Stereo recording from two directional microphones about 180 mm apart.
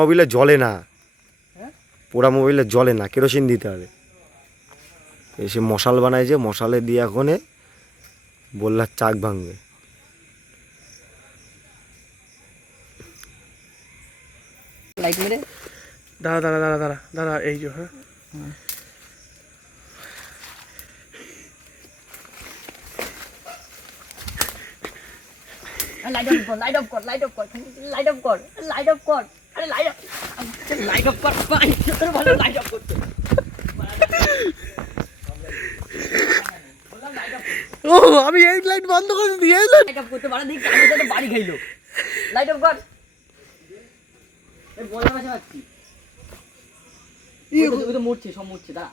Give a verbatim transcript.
মোবাইলে জ্বলে না, পোড়া মোবাইলে জ্বলে না, কেরোসিন দিতে হবে। এসে মশাল বানায়, যে মশালে দিয়ে এখনে বললার চাক ভাঙবে। লাইট মেরে দাঁড়া দাঁড়া দাঁড়া দাঁড়া দাঁড়া এই যে হ্যাঁ লাইট অফ কর, লাইট অফ কর, লাইট অফ কর, লাইট অফ কর, লাইট অফ কর, আরে লাইট অফ, লাইট অফ কর, ভালো লাইট অফ করতে ও আমি এই লাইট বন্ধ করে দিয়ে লাইট অফ করতে পারা, দেখি আমি তো বাড়ি খাইলো। লাইট অফ কর, এই বলরা মাছ মারছি, ই ও তো মরছে, সব মরছে। দাঁড়া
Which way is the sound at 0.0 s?
5° left (ahead or behind).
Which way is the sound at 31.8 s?
15° left (ahead or behind).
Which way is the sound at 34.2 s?
30° left (ahead or behind).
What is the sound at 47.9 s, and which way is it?
Speech, 20° right (ahead or behind).